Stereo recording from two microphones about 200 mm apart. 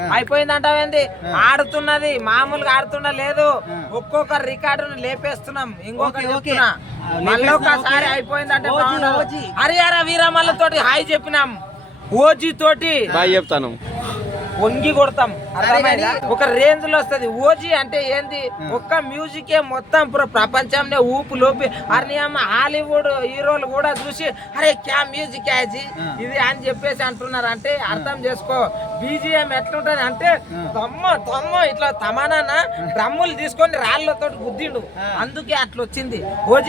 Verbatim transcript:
అయిపోయిందంటావేంది? ఆడుతున్నది, మామూలుగా ఆడుతున్నా లేదు, ఒక్కొక్క రికార్డును లేపేస్తున్నాం. ఇంకొకటి చెప్తున్నా, మళ్ళీ ఒకసారి అయిపోయిందంటే హరిహర వీరమల్ల తోటి హాయ్ చెప్పినాం, ఓజీ తోటి బాయ్ చెప్తాను, వంగి కొడతాం. ఒక రేంజ్ లో వస్తుంది. ఓజీ అంటే ఏంది? ఒక్క మ్యూజిక్ మొత్తం ప్రపంచంలో ఊపు లోపి అర్నియమ్మ హాలీవుడ్ హీరోలు కూడా చూసి అరే క్యా మ్యూజిక్ యాజీ ఇది అని చెప్పేసి అంటున్నారు. అంటే అర్థం చేసుకో, బీజిఎం ఎట్లుంటది అంటే తమ్మ తమ్మ ఇట్లా తమానా డ్రమ్ములు తీసుకొని రాళ్లతో గుద్దిండు, అందుకే అట్లా వచ్చింది. ఓజీ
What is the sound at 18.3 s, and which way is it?
Speech, 5° left (ahead or behind).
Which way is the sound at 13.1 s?
5° right (ahead or behind).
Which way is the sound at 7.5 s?
Centre (ahead or behind).